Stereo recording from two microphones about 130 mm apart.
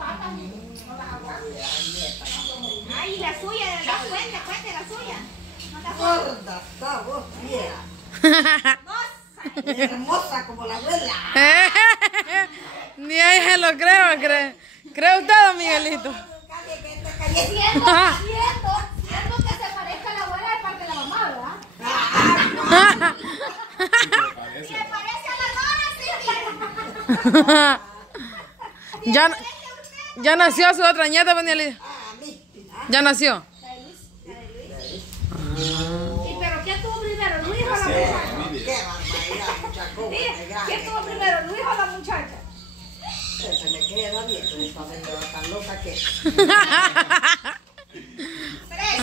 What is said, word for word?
Ay, la suya, das cuenta, cuente la suya. Gorda, está vos, mira. Hermosa. Hermosa como la abuela. Ni a ella lo creo, cree. ¿Cree usted, don Miguelito? Siento, siento, siento que se parezca a la abuela de parte de la mamá, ¿verdad? Si le parece a la Dora, sí. Ya, ya nació su otra nieta, don Miguelito. ¿Ya nació? ¿Y pero quién tuvo primero, Luis o la muchacha? Qué barbaridad, muchacho. ¿Quién tuvo primero, Luis o la muchacha? Se me queda bien, con esta mente va tan loca que...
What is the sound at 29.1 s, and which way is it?
A woman's voice, 20° left (ahead or behind).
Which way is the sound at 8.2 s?
15° right (ahead or behind).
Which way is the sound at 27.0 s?
20° left (ahead or behind).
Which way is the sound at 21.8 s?
5° left (ahead or behind).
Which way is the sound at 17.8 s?
5° right (ahead or behind).